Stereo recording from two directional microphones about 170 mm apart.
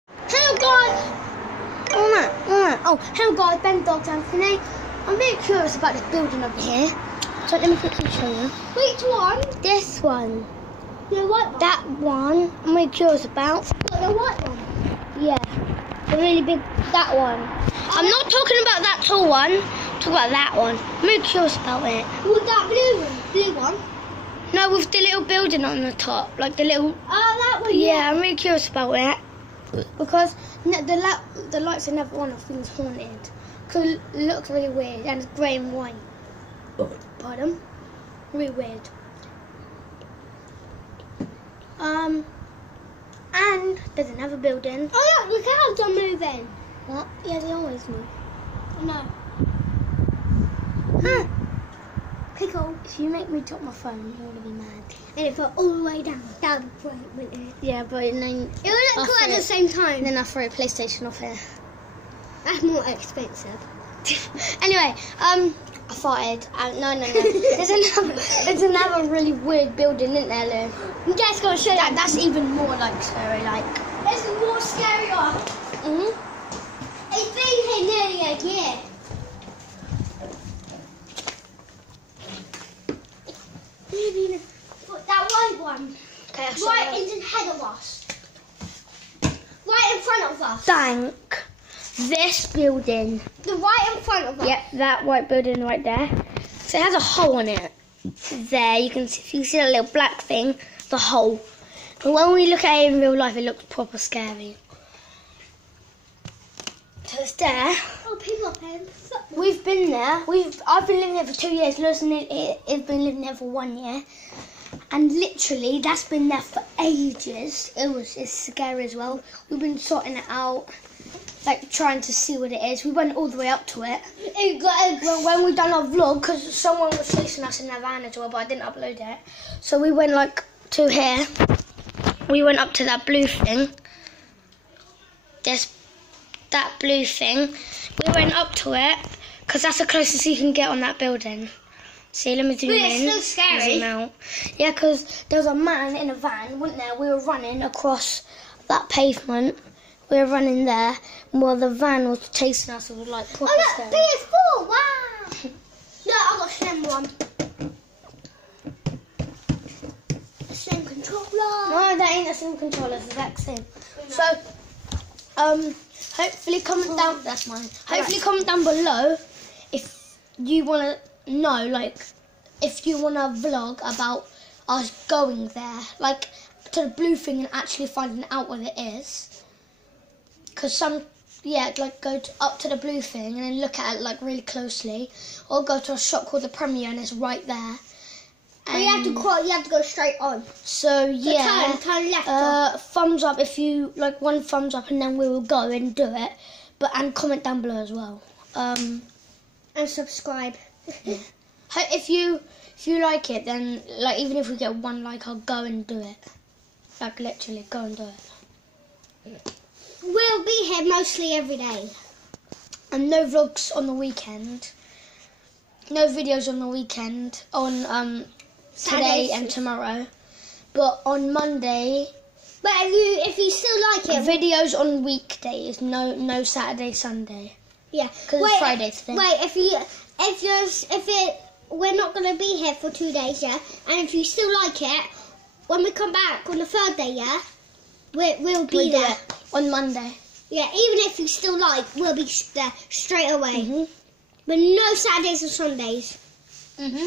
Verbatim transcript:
Hello guys! Oh man, oh man, oh hello guys, Ben Dogs Anthony. I'm really curious about this building over here. So let me quickly show you. Which one? This one. The white one? That one, I'm really curious about. What, the white one? Yeah, the really big, that one. Oh. I'm not talking about that tall one, I'm talking about that one. I'm really curious about it. With that blue one? Blue one? No, with the little building on the top, like the little... Oh, that one, yeah. Yeah, I'm really curious about it. Because the, the lights are never on, I think it's haunted. Because it looks really weird, and it's grey and white. Pardon? Really weird. Um, and there's another building. Oh look, the cows are moving. What? Yeah, they always move. No. Huh. Pickle. If you make me drop my phone, you're gonna be mad. And it fell all the way down. That would be great, wouldn't it? Yeah, but then it would look cool at the same time. Then I throw a PlayStation off here. That's more expensive. Anyway, um, I farted. Uh, no, no, no. There's another, there's another really weird building, isn't there, Lou? Let's go and show that. That's even more like scary. Like, this is more scarier. Mhm. It's been here nearly a year. That white one. Okay, I'll show right you. Ahead of us. Right in front of us. Thank. This building. The right in front of us. Yep, that white building right there. So it has a hole in it. There, you can see, if you see that little black thing, the hole. But when we look at it in real life, it looks proper scary. So it's there. Oh, people are playing football. We've been there. We've. I've been living there for two years. Lewis and it has been living there for one year. And literally, that's been there for ages. It was. It's scary as well. We've been sorting it out. Like trying to see what it is. We went all the way up to it. it got, well, when we done our vlog, because someone was chasing us in their van as well, but I didn't upload it. So we went like to here. We went up to that blue thing. This, that blue thing. We went up to it because that's the closest you can get on that building. See, let me zoom but in. It's still scary. Zoom out. Yeah, because there was a man in a van, wasn't there? We were running across that pavement. We were running there while the van was chasing us. It was like, oh, look, P S four, wow! No, I got a slim one. A slim controller. No, that ain't a slim controller, it's the exact same. So, um, hopefully comment down, that's mine. Hopefully right. comment down below if you want to know, like, if you want to vlog about us going there, like, to the blue thing and actually finding out what it is. Because some, yeah, like go to, up to the blue thing and then look at it like really closely, or go to a shop called the Premier and it's right there. And you have to call, you have to go straight on. So yeah, so turn, turn left. Uh, thumbs up if you like one thumbs up, and then we will go and do it. But and comment down below as well. Um, and subscribe. Yeah. If you if you like it, then like even if we get one like, I'll go and do it. Like literally, go and do it. Yeah. We'll be here mostly every day. And no vlogs on the weekend. No videos on the weekend. On um, today and tomorrow. But on Monday... But if you, if you still like it... Videos on weekdays. No no Saturday, Sunday. Yeah. Because it's Friday today. Wait, if, you, if, you're, if it, we're not going to be here for two days, yeah? And if you still like it, when we come back on the third day, yeah? We, we'll be we'll there. On Monday. Yeah, even if you still like, we'll be there straight away. Mm-hmm. But no Saturdays and Sundays. Mm-hmm.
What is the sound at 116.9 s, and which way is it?
A child's voice, 20° right (ahead or behind).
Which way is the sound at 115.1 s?
Centre (ahead or behind).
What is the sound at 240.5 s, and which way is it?
A woman's voice, 35° right (ahead or behind).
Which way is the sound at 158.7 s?
40° right (ahead or behind).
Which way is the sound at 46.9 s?
25° right (ahead or behind).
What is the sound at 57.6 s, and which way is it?
Speech, 15° right (ahead or behind).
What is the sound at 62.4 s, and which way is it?
A woman's voice, 50° left (ahead or behind).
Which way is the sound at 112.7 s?
Centre (ahead or behind).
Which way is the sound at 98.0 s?
Centre (ahead or behind).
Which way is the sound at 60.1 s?
15° right (ahead or behind).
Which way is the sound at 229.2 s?
30° right (ahead or behind).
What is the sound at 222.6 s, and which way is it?
A child's voice, 30° right (ahead or behind).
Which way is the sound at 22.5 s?
35° right (ahead or behind).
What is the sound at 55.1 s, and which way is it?
A woman's voice, 50° left (ahead or behind).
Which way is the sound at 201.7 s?
Centre (ahead or behind).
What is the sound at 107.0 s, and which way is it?
A woman's voice, 5° right (ahead or behind).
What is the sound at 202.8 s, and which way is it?
A woman's voice, centre (ahead or behind).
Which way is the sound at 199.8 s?
25° right (ahead or behind).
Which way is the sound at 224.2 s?
Centre (ahead or behind).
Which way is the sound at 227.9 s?
35° right (ahead or behind).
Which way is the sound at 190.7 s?
Centre (ahead or behind).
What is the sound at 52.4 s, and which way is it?
A woman's voice, 15° left (ahead or behind).